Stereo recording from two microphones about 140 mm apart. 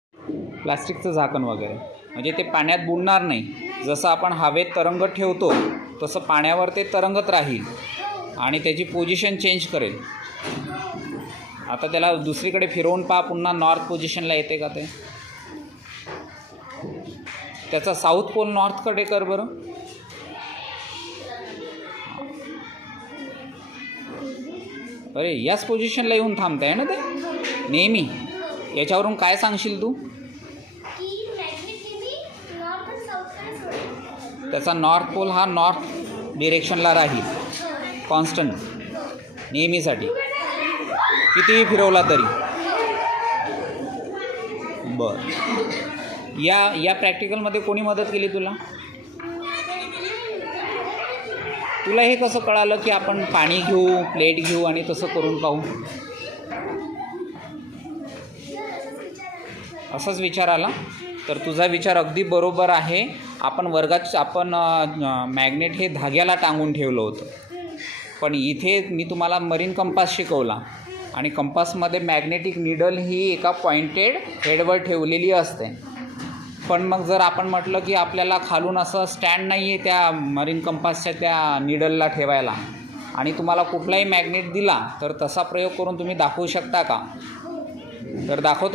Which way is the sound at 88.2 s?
40° right (ahead or behind).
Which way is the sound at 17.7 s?
50° right (ahead or behind).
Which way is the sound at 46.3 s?
50° right (ahead or behind).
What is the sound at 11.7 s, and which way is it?
A man's voice, 45° right (ahead or behind).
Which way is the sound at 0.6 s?
45° right (ahead or behind).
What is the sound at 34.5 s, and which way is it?
Speech, 50° right (ahead or behind).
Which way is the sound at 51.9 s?
55° right (ahead or behind).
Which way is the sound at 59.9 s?
50° right (ahead or behind).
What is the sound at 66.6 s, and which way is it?
A man's voice, 50° right (ahead or behind).